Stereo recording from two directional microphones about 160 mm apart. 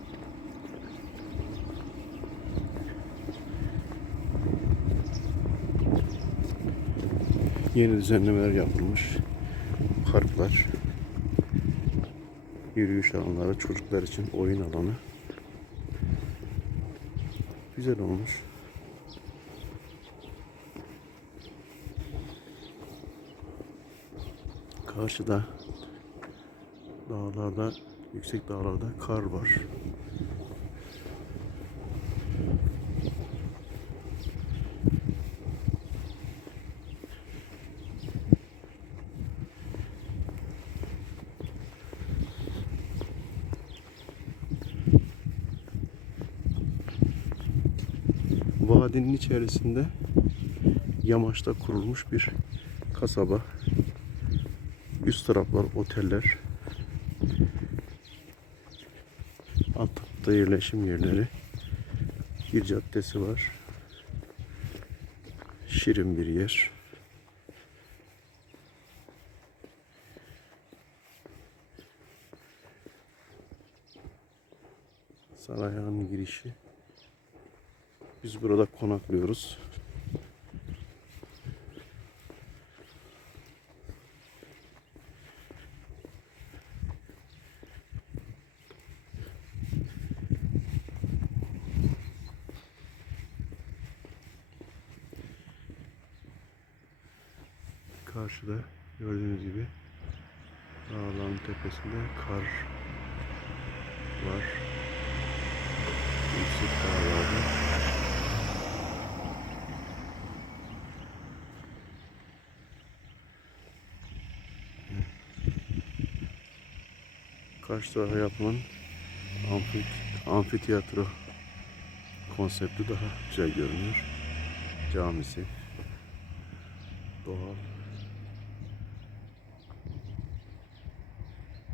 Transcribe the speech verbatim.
Yeni düzenlemeler yapılmış. Parklar, yürüyüş alanları, çocuklar için oyun alanı. Güzel olmuş. Karşıda dağlarda, yüksek dağlarda kar var. Vadinin içerisinde yamaçta kurulmuş bir kasaba. Üst taraflar oteller, alt tarafta yerleşim yerleri, bir caddesi var. Şirin bir yer. Sarayhan'ın girişi. Biz burada konaklıyoruz. Karşıda gördüğünüz gibi dağların tepesinde kar var. Yüksek dağlarda. Karşı tarafa yapılan amfi, amfiteyatro konsepti daha güzel görünüyor. Camisi doğal.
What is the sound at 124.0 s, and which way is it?
Vehicle, 50° left (ahead or behind).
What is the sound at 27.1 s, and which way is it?
Speech, 15° left (ahead or behind).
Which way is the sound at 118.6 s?
55° left (ahead or behind).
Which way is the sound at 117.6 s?
15° left (ahead or behind).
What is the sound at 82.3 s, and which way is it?
Walk, centre (ahead or behind).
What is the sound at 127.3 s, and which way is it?
Speech, 20° left (ahead or behind).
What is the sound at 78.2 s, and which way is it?
Speech, 30° left (ahead or behind).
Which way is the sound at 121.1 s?
55° left (ahead or behind).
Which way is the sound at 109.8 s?
30° right (ahead or behind).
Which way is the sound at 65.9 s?
25° left (ahead or behind).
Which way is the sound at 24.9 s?
25° left (ahead or behind).